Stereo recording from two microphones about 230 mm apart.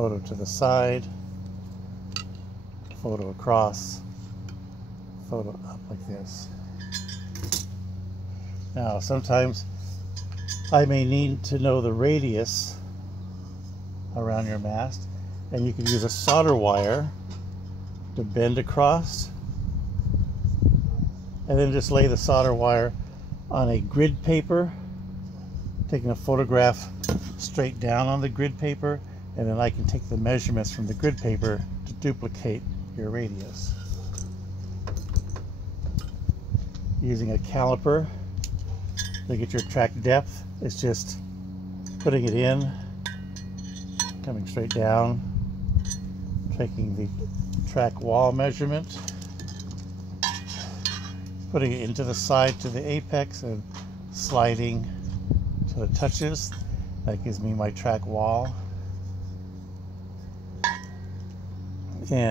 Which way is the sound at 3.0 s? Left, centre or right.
Centre.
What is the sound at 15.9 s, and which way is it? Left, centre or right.
Speech, centre.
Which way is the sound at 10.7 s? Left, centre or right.
Left.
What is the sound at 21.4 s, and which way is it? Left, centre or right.
Speech, centre.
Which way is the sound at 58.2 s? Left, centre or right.
Centre.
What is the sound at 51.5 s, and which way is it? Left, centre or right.
Speech, centre.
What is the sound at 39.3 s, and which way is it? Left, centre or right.
Speech, centre.